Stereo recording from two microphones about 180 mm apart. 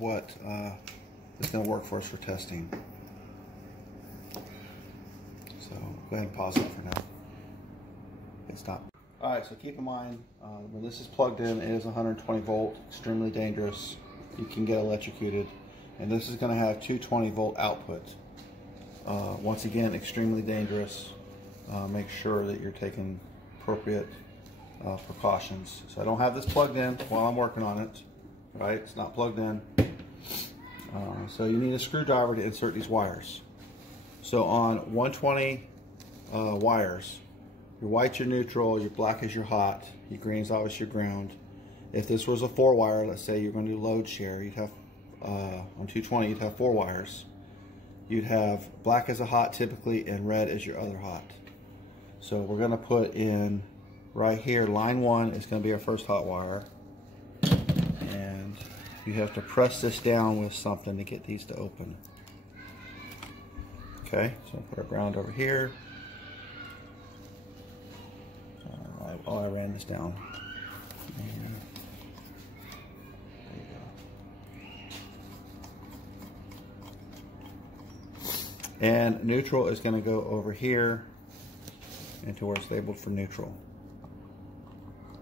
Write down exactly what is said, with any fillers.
what uh, is going to work for us for testing. So go ahead and pause it for now. Hit stop. Alright, so keep in mind, uh, when this is plugged in, it is one hundred twenty volt, extremely dangerous. You can get electrocuted. And this is going to have two twenty volt outputs. Uh, once again, extremely dangerous. Uh, make sure that you're taking appropriate uh, precautions. So I don't have this plugged in while I'm working on it. Right, it's not plugged in. Uh, so you need a screwdriver to insert these wires. So on one twenty uh, wires, your white's your neutral, your black is your hot, your green is obviously your ground. If this was a four wire, let's say you're going to do load share, you'd have uh, on two twenty you'd have four wires. You'd have black as a hot typically and red as your other hot. So we're going to put in right here, line one is going to be our first hot wire. And you have to press this down with something to get these to open. Okay, so I'll put our ground over here. Uh, I, oh, I ran this down. And there you go. And neutral is going to go over here into where it's labeled for neutral.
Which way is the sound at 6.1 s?
50° left (ahead or behind).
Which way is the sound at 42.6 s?
45° left (ahead or behind).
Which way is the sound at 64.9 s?
35° left (ahead or behind).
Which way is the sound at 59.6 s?
35° left (ahead or behind).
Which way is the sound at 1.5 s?
25° left (ahead or behind).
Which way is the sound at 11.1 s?
20° left (ahead or behind).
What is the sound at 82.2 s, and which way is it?
Speech, 40° left (ahead or behind).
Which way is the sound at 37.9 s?
40° left (ahead or behind).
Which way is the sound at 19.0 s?
35° left (ahead or behind).